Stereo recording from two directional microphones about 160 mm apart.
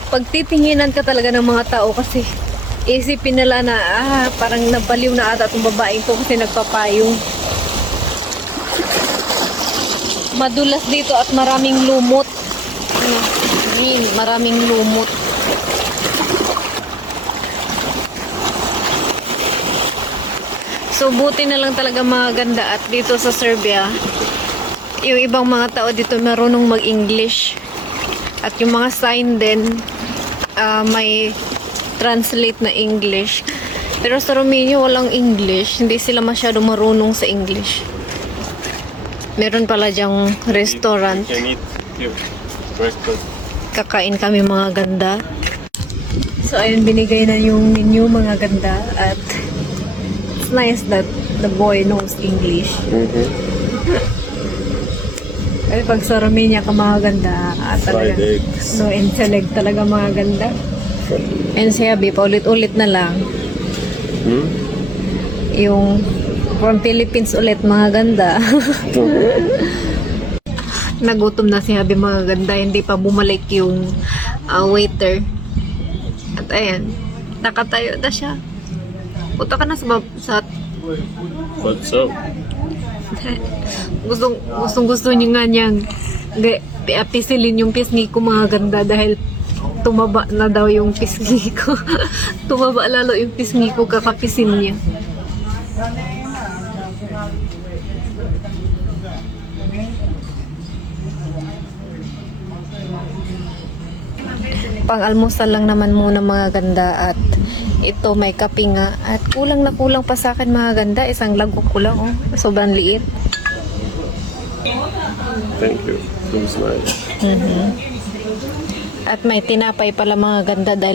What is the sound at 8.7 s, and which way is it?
Trickle, 15° right (ahead or behind).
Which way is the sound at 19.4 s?
40° right (ahead or behind).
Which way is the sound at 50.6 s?
15° left (ahead or behind).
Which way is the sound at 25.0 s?
10° left (ahead or behind).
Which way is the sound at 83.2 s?
10° left (ahead or behind).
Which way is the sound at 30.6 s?
20° left (ahead or behind).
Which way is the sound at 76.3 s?
5° left (ahead or behind).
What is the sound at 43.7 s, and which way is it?
Speech, 5° left (ahead or behind).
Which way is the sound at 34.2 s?
15° left (ahead or behind).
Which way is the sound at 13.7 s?
25° left (ahead or behind).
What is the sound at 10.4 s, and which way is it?
Speech, centre (ahead or behind).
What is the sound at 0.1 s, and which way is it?
Speech, 10° left (ahead or behind).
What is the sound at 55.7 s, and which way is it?
Speech, 10° left (ahead or behind).